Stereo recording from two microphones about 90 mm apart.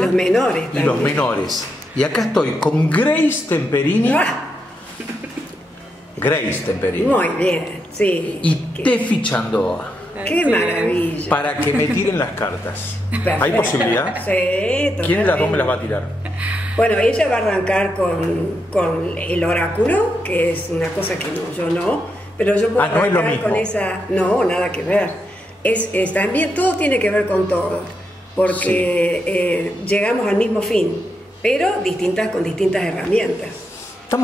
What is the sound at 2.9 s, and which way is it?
A woman's voice, 20° left (ahead or behind).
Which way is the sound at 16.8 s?
15° left (ahead or behind).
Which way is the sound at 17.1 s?
10° left (ahead or behind).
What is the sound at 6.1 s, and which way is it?
A woman's voice, 20° left (ahead or behind).